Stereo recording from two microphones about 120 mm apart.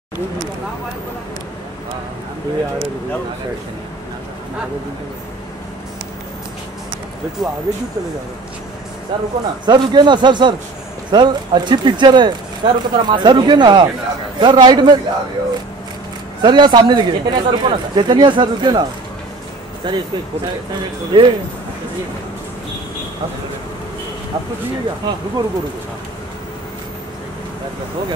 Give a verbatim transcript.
बेटू आगे क्यों चले जा रहे? सर रुको ना, सर रुके ना, सर सर सर अच्छी पिक्चर है सर, रुको थोड़ा, सर रुके ना, हाँ सर राइट में, सर यहाँ सामने देखिए, चैतन्य सर रुको ना, चैतन्य सर रुके ना सर, इसको एक फोटो ये आपको चाहिए क्या? हाँ रुको रुको रुको, हो गया।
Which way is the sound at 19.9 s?
40° right (ahead or behind).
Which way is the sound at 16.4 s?
40° right (ahead or behind).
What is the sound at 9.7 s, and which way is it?
Speech, 40° right (ahead or behind).